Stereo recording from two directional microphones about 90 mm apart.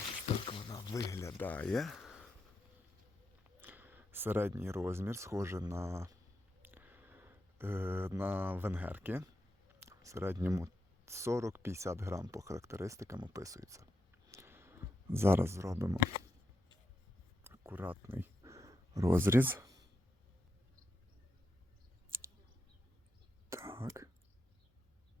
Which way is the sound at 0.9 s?
35° left (ahead or behind).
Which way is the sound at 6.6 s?
20° right (ahead or behind).